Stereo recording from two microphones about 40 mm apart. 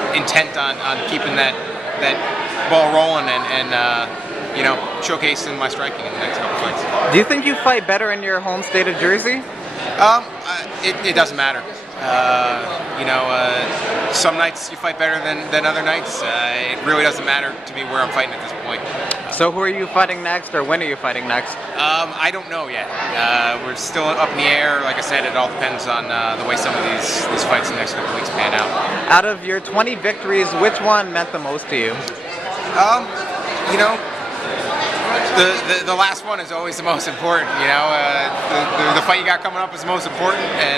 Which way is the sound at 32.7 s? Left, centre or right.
Centre.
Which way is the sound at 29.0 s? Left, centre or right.
Left.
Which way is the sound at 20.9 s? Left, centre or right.
Left.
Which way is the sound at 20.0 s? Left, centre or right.
Left.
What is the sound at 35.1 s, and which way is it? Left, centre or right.
Speech, centre.